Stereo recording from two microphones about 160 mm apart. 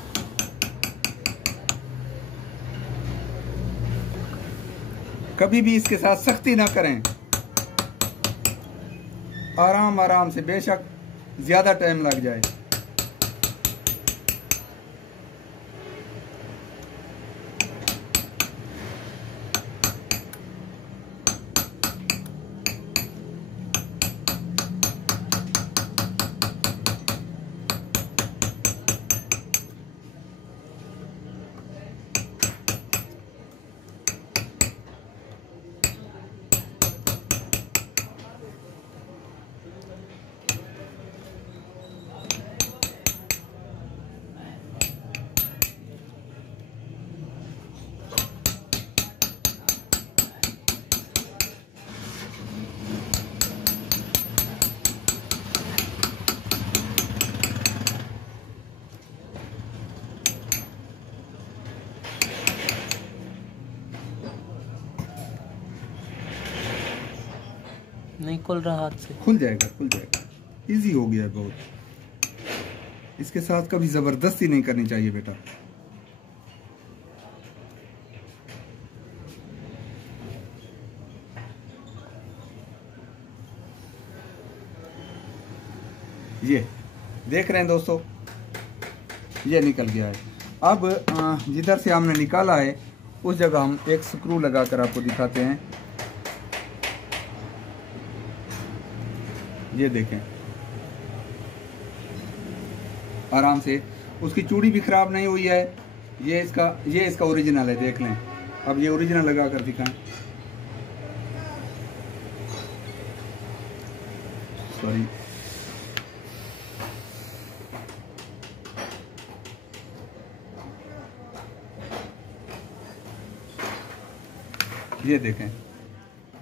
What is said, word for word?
कभी भी इसके साथ सख्ती ना करें, आराम आराम से, बेशक ज्यादा टाइम लग जाए। नहीं खुल रहा, हाथ से खुल जाएगा, खुल जाएगा। इजी हो गया है बहुत। इसके साथ कभी जबरदस्ती नहीं करनी चाहिए बेटा। ये देख रहे हैं दोस्तों, ये निकल गया है। अब जिधर से हमने निकाला है उस जगह हम एक स्क्रू लगाकर आपको दिखाते हैं। ये देखें, आराम से, उसकी चूड़ी भी खराब नहीं हुई है। ये इसका ये इसका ओरिजिनल है, देख लें। अब ये ओरिजिनल लगा कर दिखाएं। सॉरी, ये देखें,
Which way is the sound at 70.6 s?
60° left (ahead or behind).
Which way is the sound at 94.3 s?
10° left (ahead or behind).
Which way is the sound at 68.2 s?
5° left (ahead or behind).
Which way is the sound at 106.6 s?
45° left (ahead or behind).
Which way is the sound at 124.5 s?
40° left (ahead or behind).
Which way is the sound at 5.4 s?
55° left (ahead or behind).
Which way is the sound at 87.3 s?
55° left (ahead or behind).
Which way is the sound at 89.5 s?
30° left (ahead or behind).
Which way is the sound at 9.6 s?
55° left (ahead or behind).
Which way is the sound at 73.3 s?
65° left (ahead or behind).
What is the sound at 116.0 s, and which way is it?
Printer, 35° left (ahead or behind).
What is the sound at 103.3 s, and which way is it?
Speech, 50° left (ahead or behind).